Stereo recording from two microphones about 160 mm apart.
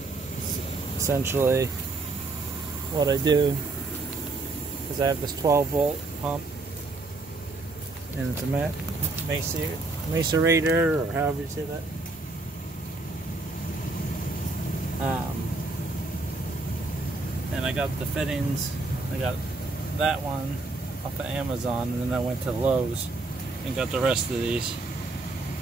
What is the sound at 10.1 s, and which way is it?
Speech, 20° right (ahead or behind).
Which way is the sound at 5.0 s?
25° right (ahead or behind).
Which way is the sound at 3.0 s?
25° right (ahead or behind).